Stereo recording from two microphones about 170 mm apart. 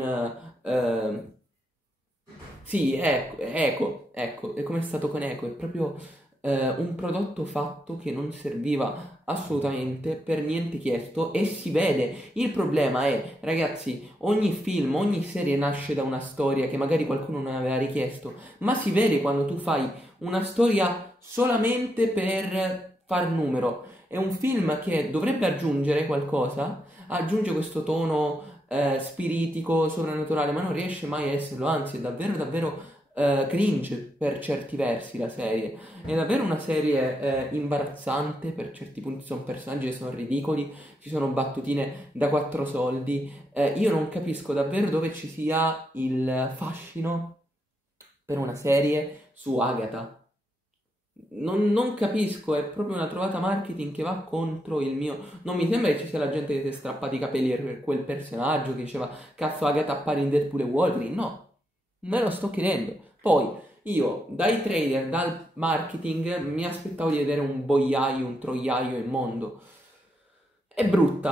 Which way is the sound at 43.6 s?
5° right (ahead or behind).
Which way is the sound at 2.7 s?
5° right (ahead or behind).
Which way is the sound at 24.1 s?
15° right (ahead or behind).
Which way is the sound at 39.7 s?
10° right (ahead or behind).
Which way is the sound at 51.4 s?
5° right (ahead or behind).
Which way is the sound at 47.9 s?
15° right (ahead or behind).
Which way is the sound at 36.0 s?
10° right (ahead or behind).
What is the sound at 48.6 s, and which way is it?
Speech, 15° right (ahead or behind).